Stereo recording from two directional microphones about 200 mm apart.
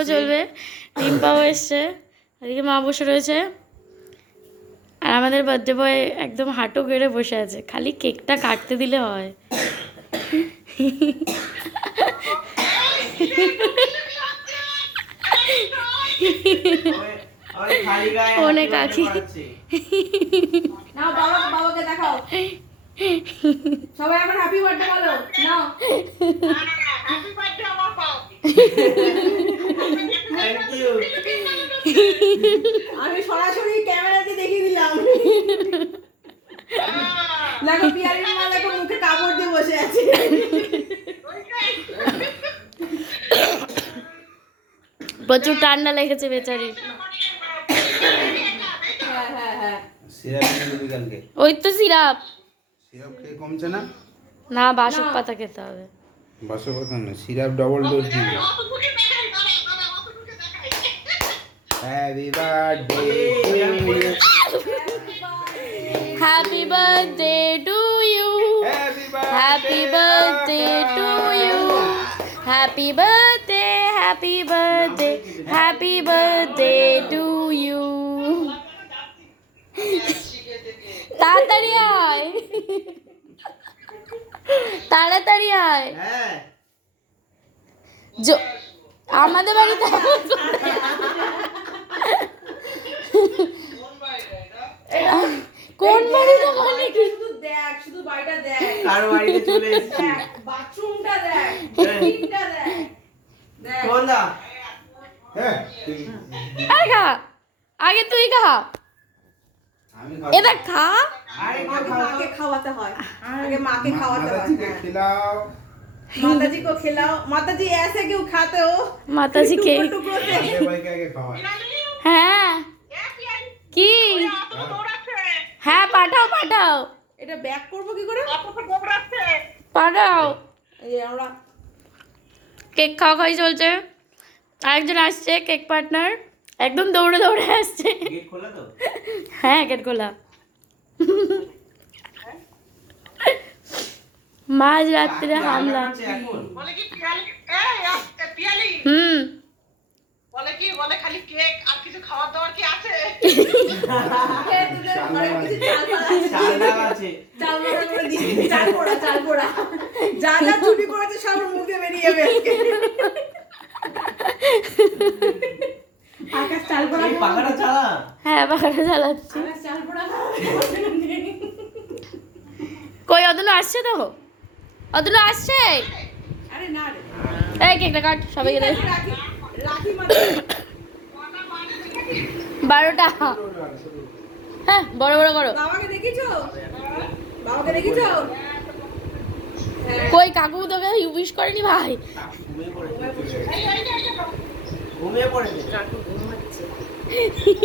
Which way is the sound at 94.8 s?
20° left (ahead or behind).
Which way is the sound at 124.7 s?
Centre (ahead or behind).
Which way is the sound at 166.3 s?
15° left (ahead or behind).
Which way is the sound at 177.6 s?
10° left (ahead or behind).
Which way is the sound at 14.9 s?
5° right (ahead or behind).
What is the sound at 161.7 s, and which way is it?
Speech, 5° left (ahead or behind).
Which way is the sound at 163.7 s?
10° left (ahead or behind).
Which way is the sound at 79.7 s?
15° left (ahead or behind).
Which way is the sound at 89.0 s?
15° left (ahead or behind).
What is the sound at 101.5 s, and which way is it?
A woman's voice, 20° left (ahead or behind).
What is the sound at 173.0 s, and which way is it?
Speech, 10° left (ahead or behind).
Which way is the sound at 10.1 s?
10° left (ahead or behind).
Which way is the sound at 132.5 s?
5° left (ahead or behind).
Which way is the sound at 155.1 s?
5° left (ahead or behind).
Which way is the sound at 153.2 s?
15° left (ahead or behind).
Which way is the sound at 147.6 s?
10° left (ahead or behind).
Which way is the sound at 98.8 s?
15° left (ahead or behind).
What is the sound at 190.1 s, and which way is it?
A woman's voice, 20° left (ahead or behind).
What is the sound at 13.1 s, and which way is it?
Giggle, 5° left (ahead or behind).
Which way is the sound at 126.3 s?
15° left (ahead or behind).